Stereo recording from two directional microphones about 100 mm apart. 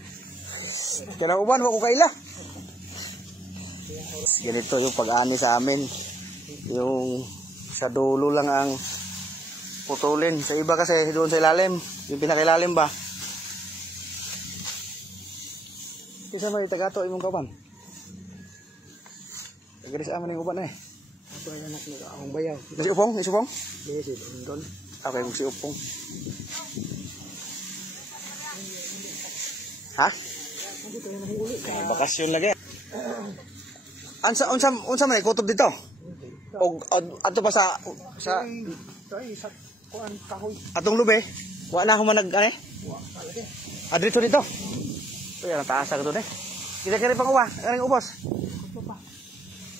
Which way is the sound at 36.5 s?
40° left (ahead or behind).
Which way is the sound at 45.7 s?
15° right (ahead or behind).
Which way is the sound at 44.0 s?
20° left (ahead or behind).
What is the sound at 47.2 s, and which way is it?
Speech, 30° right (ahead or behind).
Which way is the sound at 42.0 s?
55° left (ahead or behind).